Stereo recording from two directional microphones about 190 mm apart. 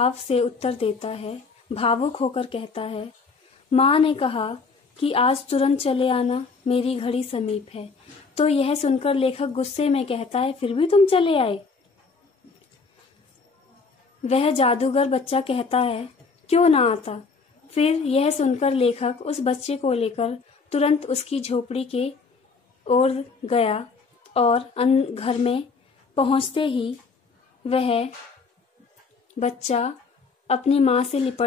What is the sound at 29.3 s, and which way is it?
Speech, 35° left (ahead or behind).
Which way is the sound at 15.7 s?
30° left (ahead or behind).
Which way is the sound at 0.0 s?
30° left (ahead or behind).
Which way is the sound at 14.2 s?
30° left (ahead or behind).